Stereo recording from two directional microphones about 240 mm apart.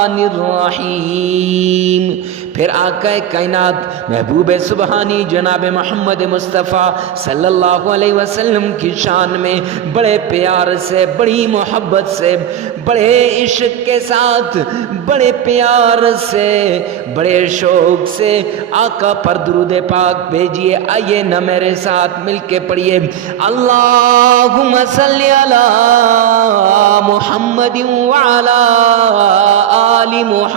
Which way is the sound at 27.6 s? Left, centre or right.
Right.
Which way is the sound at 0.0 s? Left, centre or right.
Right.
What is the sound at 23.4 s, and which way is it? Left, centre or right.
Chant, right.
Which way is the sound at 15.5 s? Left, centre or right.
Right.